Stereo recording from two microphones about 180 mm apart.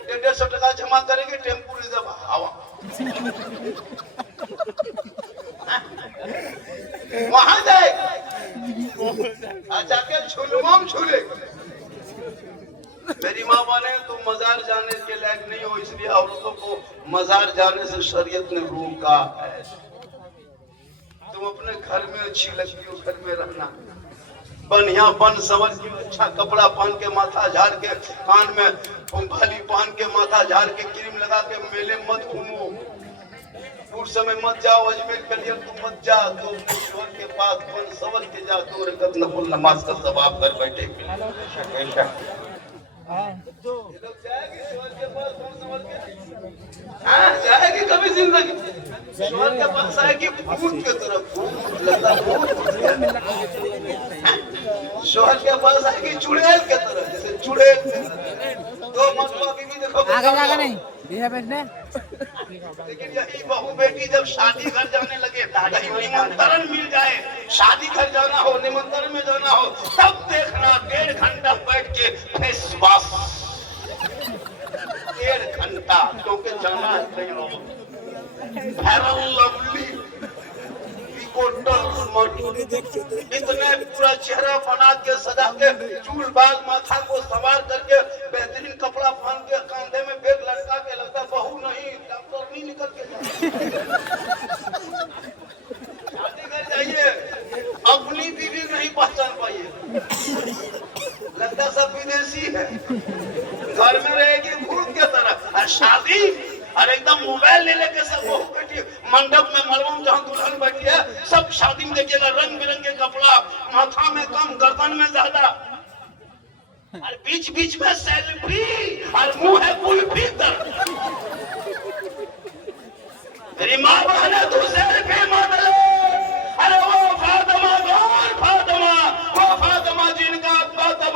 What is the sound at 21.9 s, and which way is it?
A man's voice, 45° right (ahead or behind).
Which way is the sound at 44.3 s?
45° right (ahead or behind).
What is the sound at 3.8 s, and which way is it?
Snicker, 35° right (ahead or behind).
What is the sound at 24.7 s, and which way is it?
A man's voice, 45° right (ahead or behind).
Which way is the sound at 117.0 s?
45° right (ahead or behind).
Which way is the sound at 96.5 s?
45° right (ahead or behind).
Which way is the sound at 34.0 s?
45° right (ahead or behind).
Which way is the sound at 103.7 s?
45° right (ahead or behind).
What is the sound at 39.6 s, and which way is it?
A man's voice, 45° right (ahead or behind).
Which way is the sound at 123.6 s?
50° right (ahead or behind).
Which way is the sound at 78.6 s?
50° right (ahead or behind).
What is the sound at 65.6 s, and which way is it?
A man's voice, 45° right (ahead or behind).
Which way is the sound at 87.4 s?
45° right (ahead or behind).